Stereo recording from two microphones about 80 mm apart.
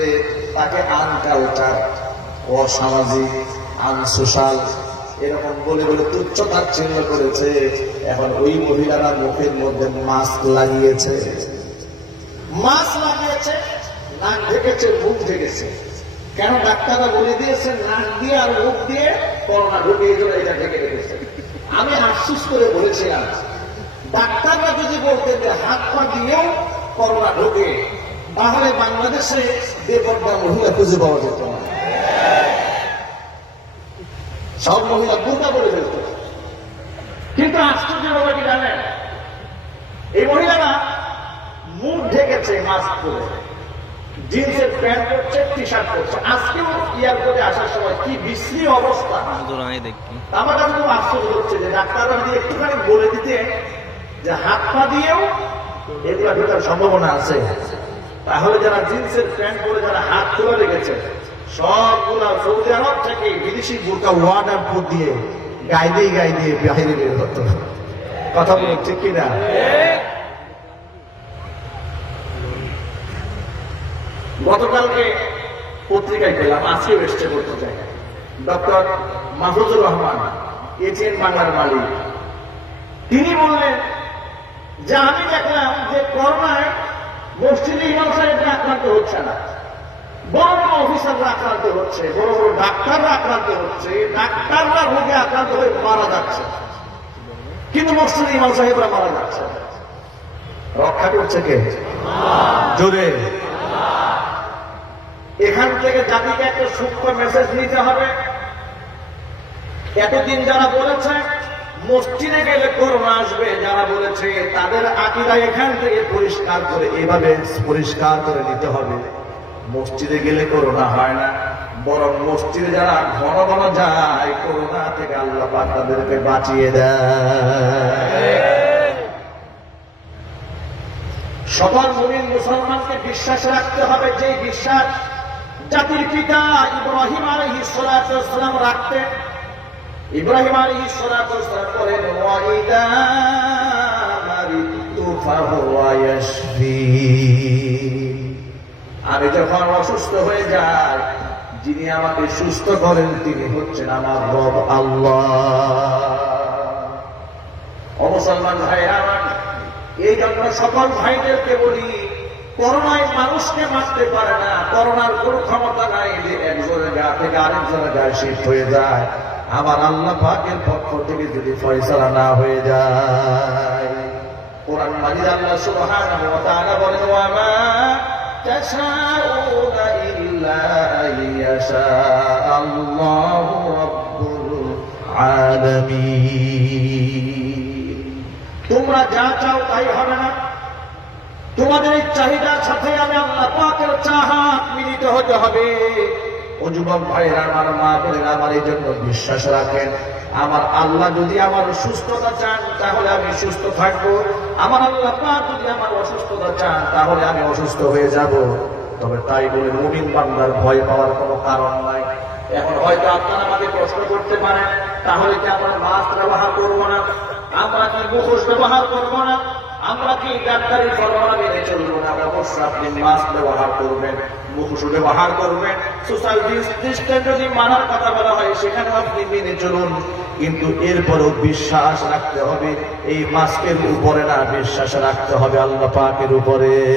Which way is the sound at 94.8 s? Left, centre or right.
Centre.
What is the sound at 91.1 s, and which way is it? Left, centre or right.
A man's voice, centre.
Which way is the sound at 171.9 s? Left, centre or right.
Centre.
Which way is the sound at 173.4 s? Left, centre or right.
Centre.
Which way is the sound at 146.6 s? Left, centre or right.
Centre.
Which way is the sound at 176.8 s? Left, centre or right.
Centre.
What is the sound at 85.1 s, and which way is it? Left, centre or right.
A man's voice, centre.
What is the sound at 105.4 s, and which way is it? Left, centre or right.
A man's voice, centre.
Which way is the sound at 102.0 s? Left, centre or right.
Centre.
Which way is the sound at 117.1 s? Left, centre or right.
Centre.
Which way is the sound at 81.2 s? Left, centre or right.
Right.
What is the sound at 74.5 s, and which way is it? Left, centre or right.
A man's voice, centre.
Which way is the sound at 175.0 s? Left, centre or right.
Right.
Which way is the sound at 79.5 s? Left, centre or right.
Right.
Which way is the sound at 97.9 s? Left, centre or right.
Centre.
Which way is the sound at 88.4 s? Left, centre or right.
Centre.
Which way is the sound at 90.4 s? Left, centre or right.
Centre.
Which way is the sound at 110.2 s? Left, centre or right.
Centre.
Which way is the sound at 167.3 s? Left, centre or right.
Centre.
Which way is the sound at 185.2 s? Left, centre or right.
Centre.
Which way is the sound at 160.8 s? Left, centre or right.
Centre.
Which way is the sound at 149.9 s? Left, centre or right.
Centre.